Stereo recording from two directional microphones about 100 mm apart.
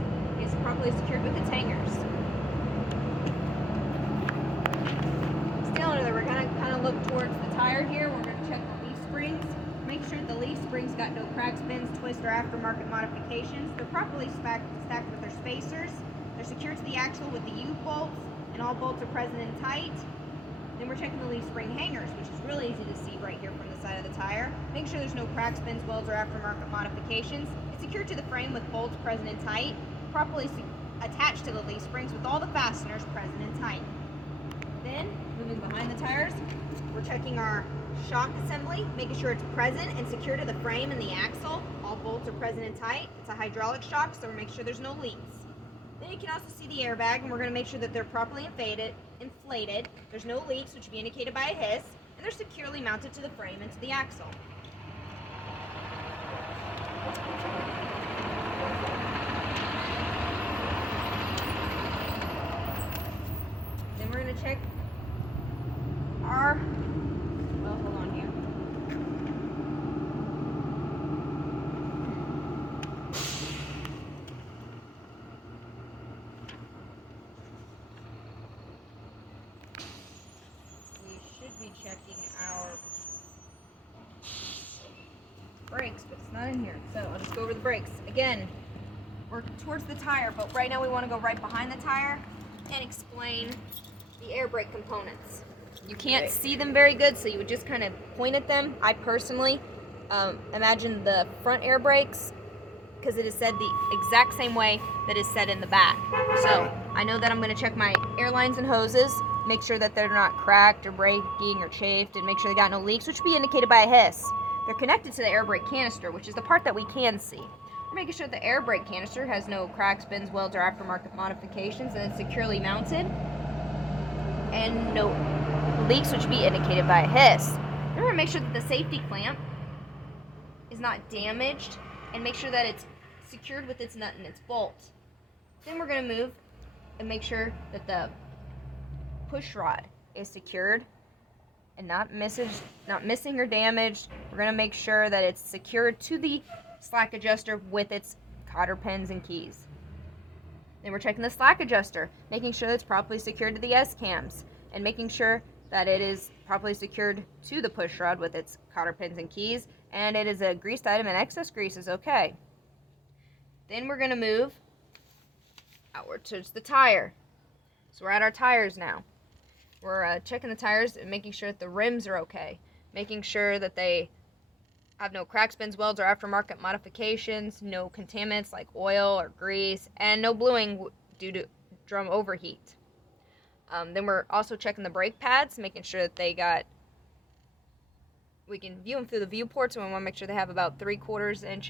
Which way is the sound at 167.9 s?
5° right (ahead or behind).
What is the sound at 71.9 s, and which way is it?
Vehicle, 15° left (ahead or behind).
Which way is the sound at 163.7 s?
Centre (ahead or behind).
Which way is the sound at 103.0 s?
20° right (ahead or behind).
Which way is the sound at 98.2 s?
40° right (ahead or behind).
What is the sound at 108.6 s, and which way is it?
A woman's voice, 30° right (ahead or behind).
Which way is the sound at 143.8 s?
20° right (ahead or behind).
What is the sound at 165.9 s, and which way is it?
Speech, 10° left (ahead or behind).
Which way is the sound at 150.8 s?
10° right (ahead or behind).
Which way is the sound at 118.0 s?
5° right (ahead or behind).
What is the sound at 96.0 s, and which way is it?
A woman's voice, 10° right (ahead or behind).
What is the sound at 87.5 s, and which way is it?
A woman's voice, 15° right (ahead or behind).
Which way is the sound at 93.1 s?
10° left (ahead or behind).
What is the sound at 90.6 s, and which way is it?
A woman's voice, 10° left (ahead or behind).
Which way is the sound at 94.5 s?
10° left (ahead or behind).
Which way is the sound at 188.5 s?
5° left (ahead or behind).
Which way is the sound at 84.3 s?
15° left (ahead or behind).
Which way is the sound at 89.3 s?
Centre (ahead or behind).